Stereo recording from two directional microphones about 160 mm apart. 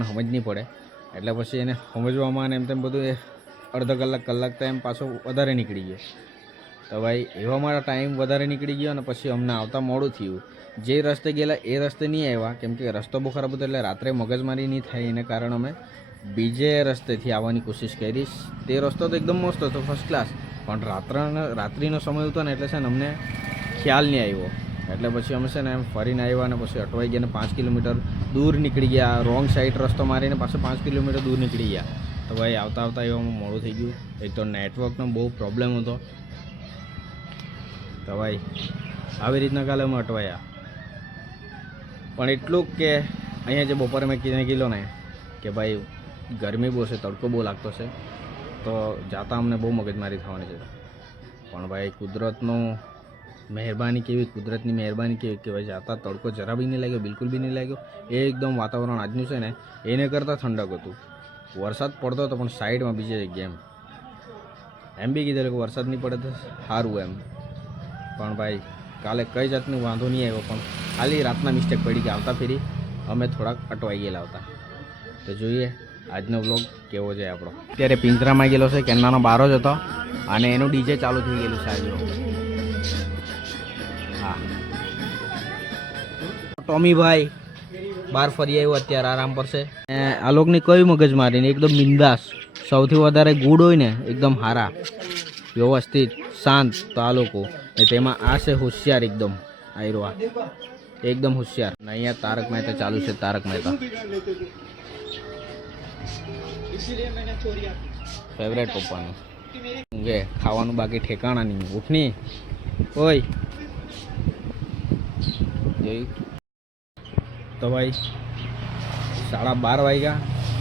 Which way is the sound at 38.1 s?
15° right (ahead or behind).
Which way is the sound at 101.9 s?
20° right (ahead or behind).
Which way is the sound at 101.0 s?
15° right (ahead or behind).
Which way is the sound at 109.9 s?
5° right (ahead or behind).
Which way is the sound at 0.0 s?
5° right (ahead or behind).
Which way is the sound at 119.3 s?
20° right (ahead or behind).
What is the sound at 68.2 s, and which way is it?
A man's voice, 10° right (ahead or behind).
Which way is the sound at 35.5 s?
20° right (ahead or behind).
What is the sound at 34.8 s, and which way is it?
Speech, 30° right (ahead or behind).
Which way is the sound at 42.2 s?
15° right (ahead or behind).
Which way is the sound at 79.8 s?
45° right (ahead or behind).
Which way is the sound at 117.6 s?
25° right (ahead or behind).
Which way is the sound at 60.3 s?
10° right (ahead or behind).